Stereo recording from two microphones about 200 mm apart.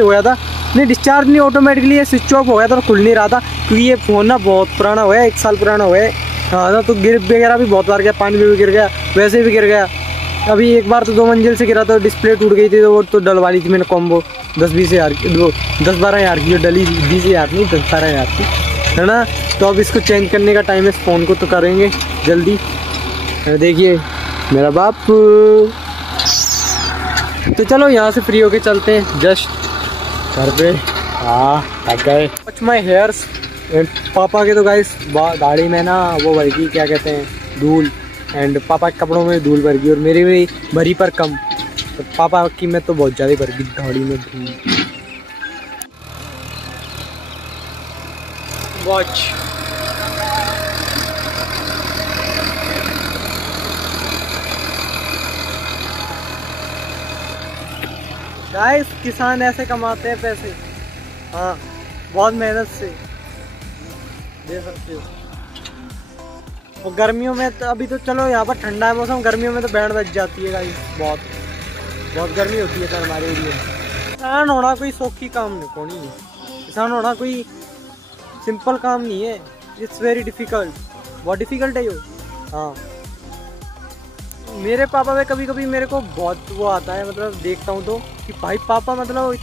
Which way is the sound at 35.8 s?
5° right (ahead or behind).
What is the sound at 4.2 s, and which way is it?
Speech, centre (ahead or behind).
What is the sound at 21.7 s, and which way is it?
Speech, 30° left (ahead or behind).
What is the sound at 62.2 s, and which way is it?
Speech, 5° right (ahead or behind).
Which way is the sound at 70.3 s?
60° right (ahead or behind).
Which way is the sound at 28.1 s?
20° right (ahead or behind).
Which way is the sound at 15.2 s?
30° left (ahead or behind).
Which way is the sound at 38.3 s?
10° right (ahead or behind).